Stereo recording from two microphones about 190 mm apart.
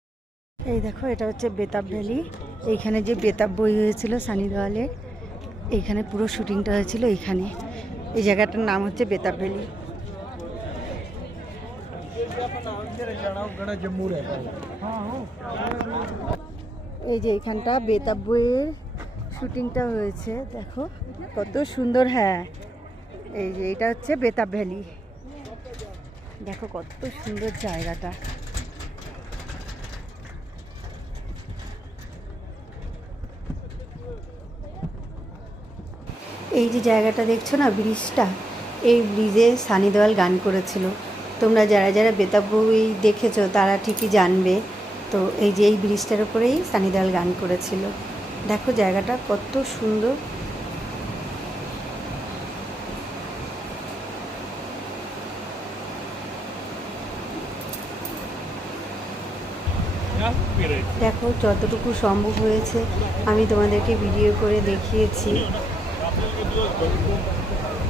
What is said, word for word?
এই দেখো, এটা হচ্ছে বেতাব ভ্যালি। এইখানে যে বেতাব বই হয়েছিল সানি দেওয়ালের, এইখানে পুরো শুটিংটা হয়েছিল এইখানে। এই জায়গাটার নাম হচ্ছে বেতাব ভ্যালি। এই যে এইখানটা বেতাব বইয়ের শুটিংটা হয়েছে, দেখো কত সুন্দর। হ্যাঁ, এই যে এটা হচ্ছে বেতাব ভ্যালি, দেখো কত সুন্দর জায়গাটা। এই যে জায়গাটা দেখছো না, ব্রিজটা, এই ব্রিজে সানি দেওয়াল গান করেছিল। তোমরা যারা যারা বেতাব বই দেখেছো তারা ঠিকই জানবে। তো এই যে এই ব্রিজটার উপরেই সানি দেওয়াল গান করেছিল। দেখো জায়গাটা কত সুন্দর। দেখো যতটুকু সম্ভব হয়েছে আমি তোমাদেরকে ভিডিও করে দেখিয়েছি।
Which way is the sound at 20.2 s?
20° left (ahead or behind).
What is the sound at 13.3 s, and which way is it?
Speech, 10° left (ahead or behind).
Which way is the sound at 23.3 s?
5° left (ahead or behind).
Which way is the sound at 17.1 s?
20° left (ahead or behind).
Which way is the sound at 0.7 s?
Centre (ahead or behind).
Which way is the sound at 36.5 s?
Centre (ahead or behind).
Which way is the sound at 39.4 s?
5° left (ahead or behind).